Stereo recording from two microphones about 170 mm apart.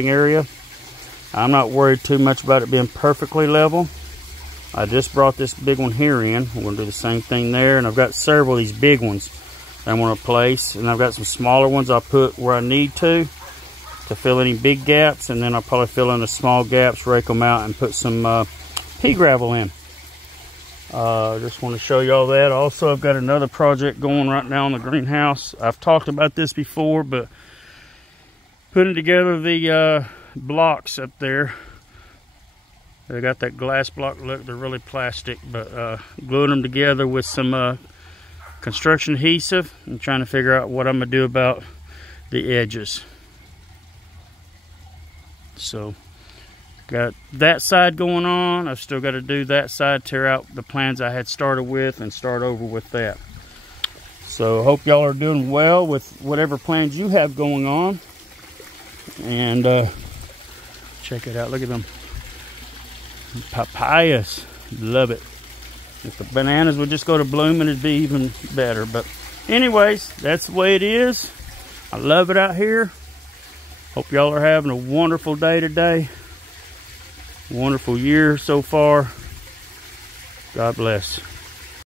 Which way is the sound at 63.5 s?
10° right (ahead or behind).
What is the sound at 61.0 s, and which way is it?
Speech, 5° right (ahead or behind).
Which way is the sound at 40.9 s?
5° left (ahead or behind).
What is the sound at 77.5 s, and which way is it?
Speech, 10° right (ahead or behind).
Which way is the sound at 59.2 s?
30° right (ahead or behind).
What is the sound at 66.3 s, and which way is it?
Speech, 20° left (ahead or behind).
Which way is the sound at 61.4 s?
5° right (ahead or behind).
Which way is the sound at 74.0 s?
10° right (ahead or behind).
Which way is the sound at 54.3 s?
25° right (ahead or behind).